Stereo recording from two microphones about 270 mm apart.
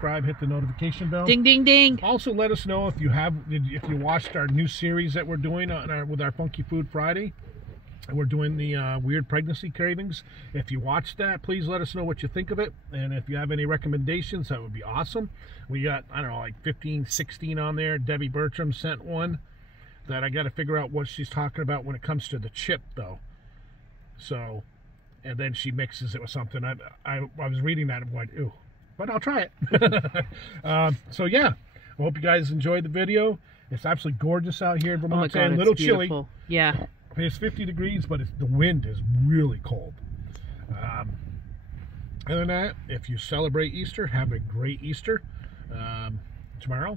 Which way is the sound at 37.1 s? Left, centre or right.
Right.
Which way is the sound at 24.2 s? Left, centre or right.
Right.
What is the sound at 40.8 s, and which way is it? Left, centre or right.
Speech, right.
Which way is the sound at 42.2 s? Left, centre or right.
Right.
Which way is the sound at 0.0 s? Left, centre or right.
Right.